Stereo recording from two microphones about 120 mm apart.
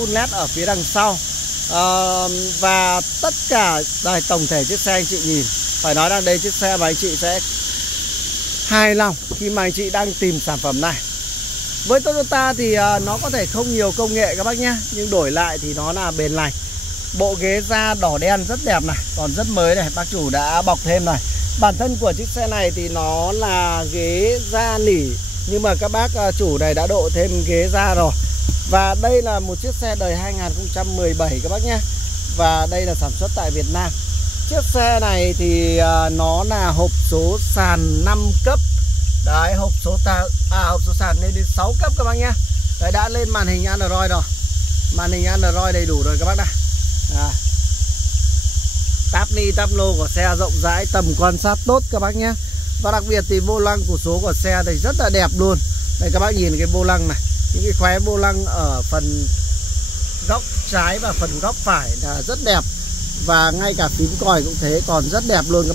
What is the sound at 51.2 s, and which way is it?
Speech, 45° right (ahead or behind).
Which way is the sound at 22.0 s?
Centre (ahead or behind).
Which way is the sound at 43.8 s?
20° right (ahead or behind).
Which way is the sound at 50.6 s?
20° right (ahead or behind).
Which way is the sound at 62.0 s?
35° right (ahead or behind).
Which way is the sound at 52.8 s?
25° right (ahead or behind).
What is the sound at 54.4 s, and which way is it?
Speech, 15° right (ahead or behind).